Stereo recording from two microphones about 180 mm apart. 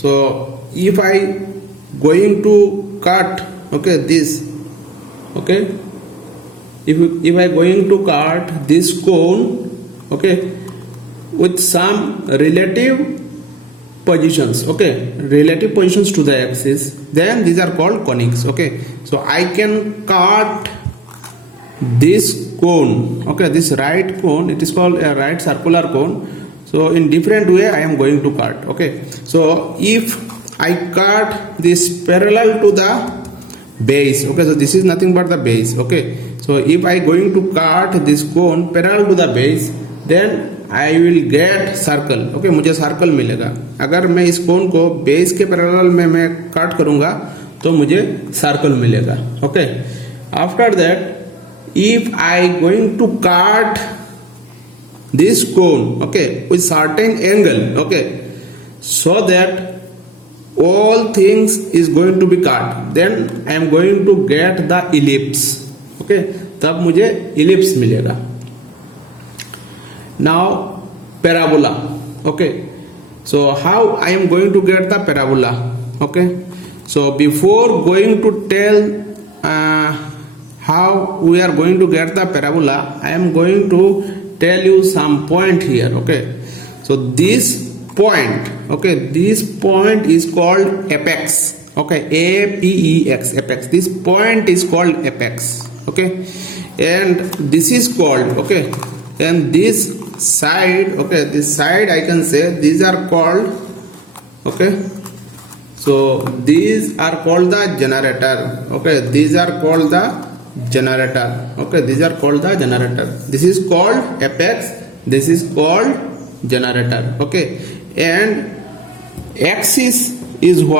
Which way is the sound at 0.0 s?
55° right (ahead or behind).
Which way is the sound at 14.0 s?
55° right (ahead or behind).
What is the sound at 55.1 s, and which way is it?
Speech, 60° right (ahead or behind).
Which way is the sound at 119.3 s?
40° right (ahead or behind).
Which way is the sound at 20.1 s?
55° right (ahead or behind).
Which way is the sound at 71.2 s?
55° right (ahead or behind).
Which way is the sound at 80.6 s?
60° right (ahead or behind).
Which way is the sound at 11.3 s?
55° right (ahead or behind).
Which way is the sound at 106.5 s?
55° right (ahead or behind).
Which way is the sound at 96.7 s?
60° right (ahead or behind).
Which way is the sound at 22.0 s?
55° right (ahead or behind).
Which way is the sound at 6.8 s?
55° right (ahead or behind).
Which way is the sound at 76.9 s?
60° right (ahead or behind).